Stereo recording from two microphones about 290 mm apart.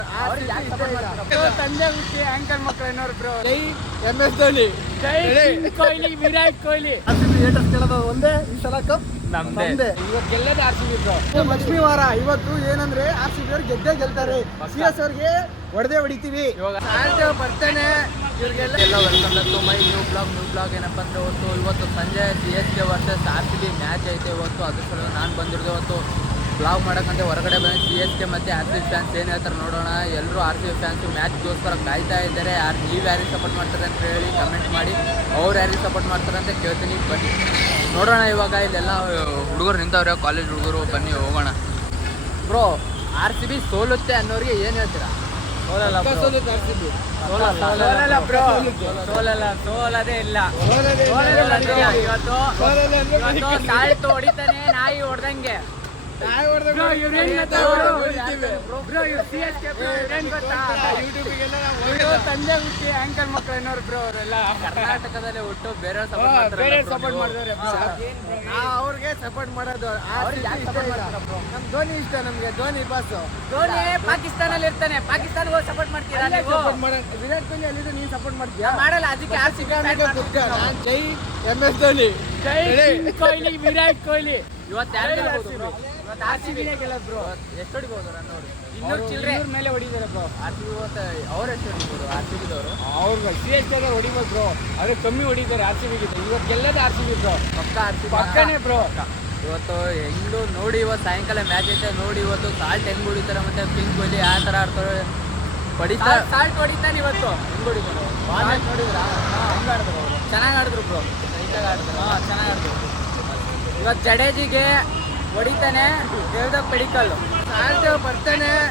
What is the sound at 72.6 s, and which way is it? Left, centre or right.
Speech, centre.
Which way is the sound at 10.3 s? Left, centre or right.
Centre.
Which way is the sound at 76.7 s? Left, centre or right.
Left.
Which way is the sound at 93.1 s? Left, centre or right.
Left.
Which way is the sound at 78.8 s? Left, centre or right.
Centre.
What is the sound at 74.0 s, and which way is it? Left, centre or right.
Speech, centre.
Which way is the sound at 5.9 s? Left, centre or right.
Centre.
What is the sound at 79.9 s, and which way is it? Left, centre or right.
Speech, centre.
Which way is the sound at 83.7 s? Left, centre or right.
Centre.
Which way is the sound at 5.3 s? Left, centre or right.
Left.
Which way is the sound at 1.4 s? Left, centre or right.
Centre.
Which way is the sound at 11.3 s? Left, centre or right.
Centre.